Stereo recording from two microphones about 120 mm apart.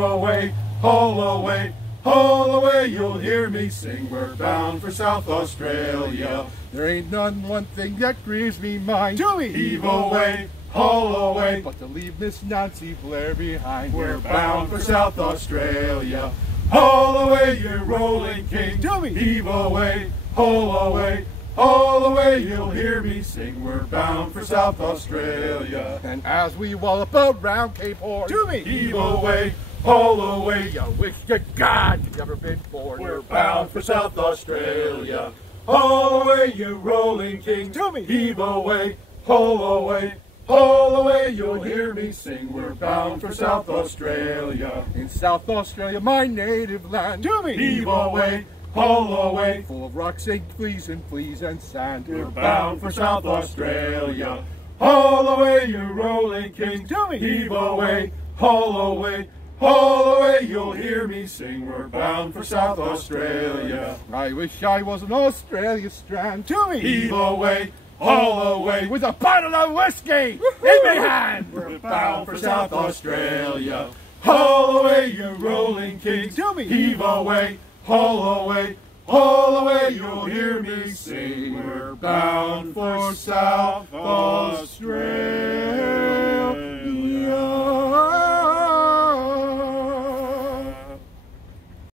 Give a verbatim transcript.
away, haul away, haul away, you'll hear me sing, we're bound for South Australia. There ain't none one thing that grieves me mind, to heave away, haul away, but to leave Miss Nancy Blair behind. We're bound for South Australia. Haul away, you rolling king, to me. Heave away, haul away, haul away, you'll hear me sing, we're bound for South Australia. And as we wallop around Cape Horn, to me. Heave away, haul away, you wish to God you'd never been born. We're bound for South Australia. Haul away, you rolling king, to me. Heave away, haul away, haul away, you'll hear me sing, we're bound for South Australia. In South Australia, my native land, to me. Heave away, haul away, full of rocks and fleas and fleas and sand. We're bound for South Australia. Haul away, you rolling king, to me. Heave away, haul away, haul away, you'll hear me sing, we're bound for South Australia. I wish I was an Australia strand, to me. Heave away, haul away, with a bottle of whiskey in my hand. We're bound for South Australia. Haul away, you rolling king, to me. Heave away, haul away, haul away, you'll hear me sing, we're bound for South Australia.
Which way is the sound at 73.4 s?
15° left (ahead or behind).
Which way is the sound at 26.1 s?
40° left (ahead or behind).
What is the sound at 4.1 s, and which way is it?
Speech, 25° left (ahead or behind).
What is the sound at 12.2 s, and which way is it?
Speech, 30° left (ahead or behind).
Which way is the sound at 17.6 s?
20° left (ahead or behind).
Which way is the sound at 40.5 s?
Centre (ahead or behind).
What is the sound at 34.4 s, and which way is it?
Mantra, 50° left (ahead or behind).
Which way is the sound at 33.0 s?
Centre (ahead or behind).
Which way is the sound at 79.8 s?
20° left (ahead or behind).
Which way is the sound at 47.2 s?
5° right (ahead or behind).